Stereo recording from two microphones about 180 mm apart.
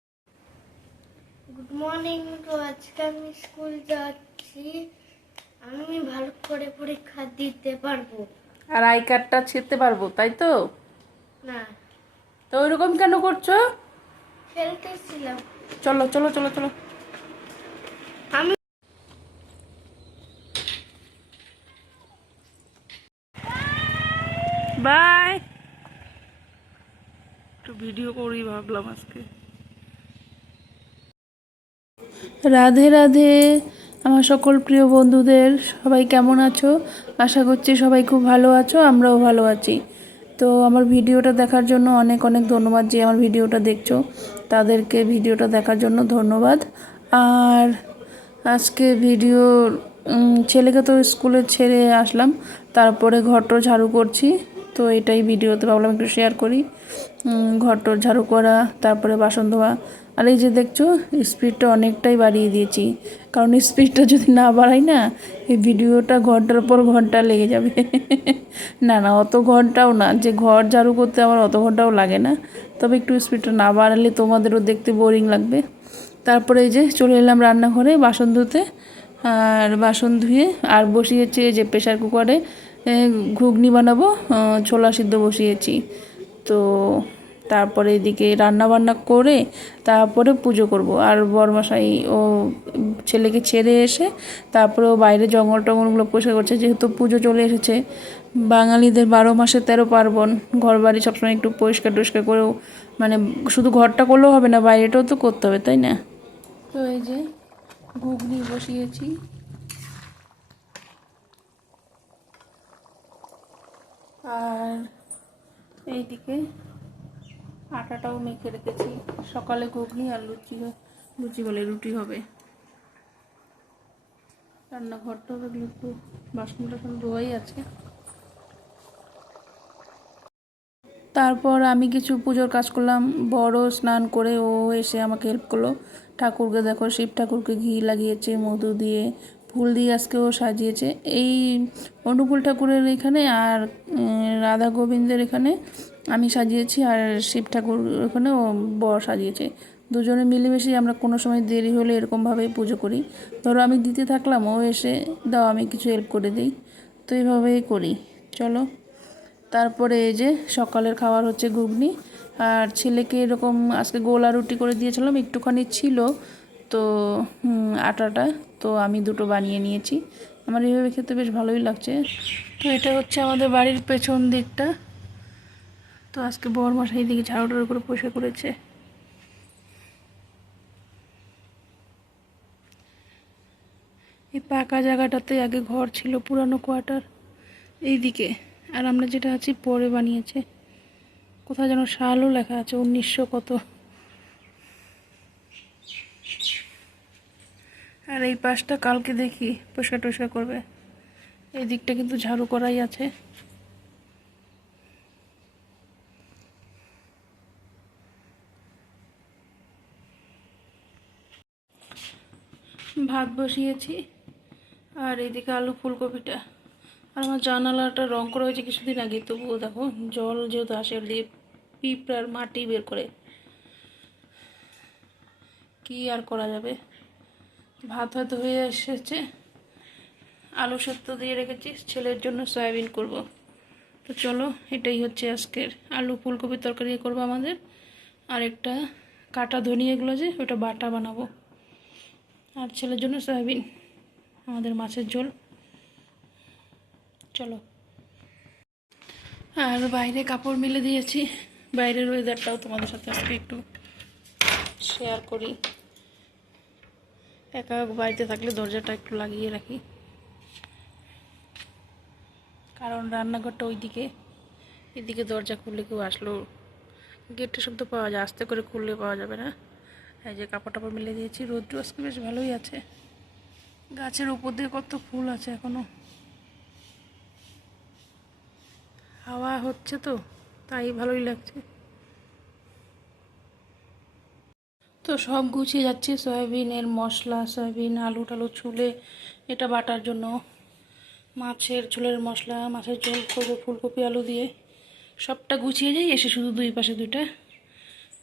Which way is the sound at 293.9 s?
15° left (ahead or behind).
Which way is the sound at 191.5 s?
25° left (ahead or behind).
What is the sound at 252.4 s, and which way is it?
Speech, 35° left (ahead or behind).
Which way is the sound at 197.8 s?
10° left (ahead or behind).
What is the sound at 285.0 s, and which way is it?
A woman's voice, 15° left (ahead or behind).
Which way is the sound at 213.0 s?
10° left (ahead or behind).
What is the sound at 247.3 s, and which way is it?
A woman's voice, 20° left (ahead or behind).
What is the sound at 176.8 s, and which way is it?
Speech, 20° left (ahead or behind).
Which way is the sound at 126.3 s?
10° right (ahead or behind).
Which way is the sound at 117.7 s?
10° right (ahead or behind).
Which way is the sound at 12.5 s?
20° left (ahead or behind).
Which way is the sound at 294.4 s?
30° left (ahead or behind).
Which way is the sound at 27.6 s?
10° left (ahead or behind).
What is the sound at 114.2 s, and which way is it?
Speech, 15° right (ahead or behind).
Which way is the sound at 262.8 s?
5° left (ahead or behind).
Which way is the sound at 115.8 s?
10° right (ahead or behind).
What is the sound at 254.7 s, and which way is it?
Speech, 30° left (ahead or behind).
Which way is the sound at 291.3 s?
10° left (ahead or behind).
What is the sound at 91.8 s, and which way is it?
A woman's voice, 10° right (ahead or behind).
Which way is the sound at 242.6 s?
30° left (ahead or behind).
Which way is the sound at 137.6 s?
10° right (ahead or behind).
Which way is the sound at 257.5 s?
20° left (ahead or behind).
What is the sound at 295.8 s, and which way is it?
Speech, 15° left (ahead or behind).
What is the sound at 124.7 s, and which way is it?
Speech, 5° right (ahead or behind).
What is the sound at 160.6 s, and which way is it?
A woman's voice, 5° right (ahead or behind).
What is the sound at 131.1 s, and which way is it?
A woman's voice, centre (ahead or behind).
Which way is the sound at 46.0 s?
15° right (ahead or behind).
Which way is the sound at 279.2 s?
20° left (ahead or behind).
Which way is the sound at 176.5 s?
5° left (ahead or behind).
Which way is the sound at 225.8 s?
20° left (ahead or behind).